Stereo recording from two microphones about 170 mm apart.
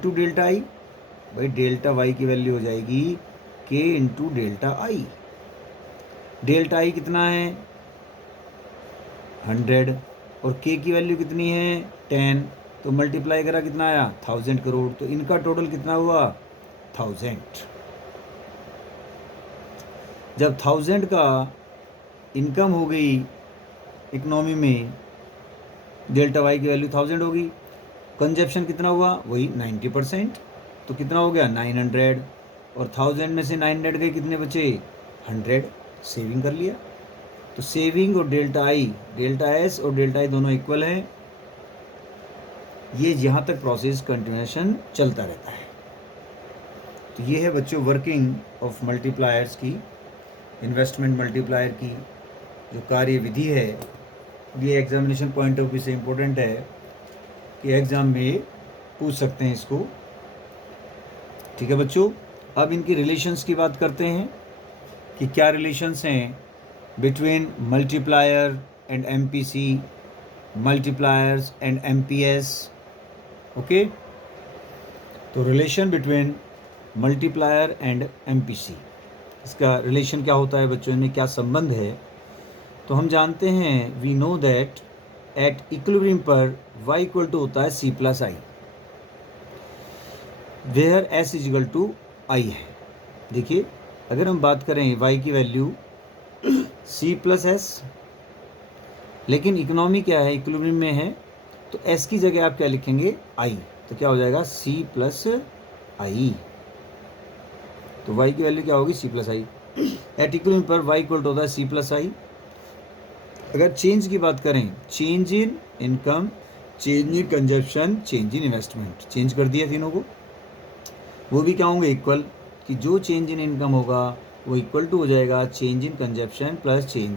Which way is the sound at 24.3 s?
45° left (ahead or behind).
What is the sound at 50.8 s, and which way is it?
Speech, 55° left (ahead or behind).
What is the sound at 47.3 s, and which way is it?
Speech, 50° left (ahead or behind).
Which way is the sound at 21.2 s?
40° left (ahead or behind).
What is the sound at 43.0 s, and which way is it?
Speech, 45° left (ahead or behind).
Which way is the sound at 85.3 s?
35° left (ahead or behind).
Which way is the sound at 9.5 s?
45° left (ahead or behind).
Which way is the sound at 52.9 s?
55° left (ahead or behind).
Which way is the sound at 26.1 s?
40° left (ahead or behind).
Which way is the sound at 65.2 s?
50° left (ahead or behind).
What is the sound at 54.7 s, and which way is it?
Speech, 50° left (ahead or behind).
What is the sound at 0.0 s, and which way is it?
A man's voice, 45° left (ahead or behind).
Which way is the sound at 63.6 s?
40° left (ahead or behind).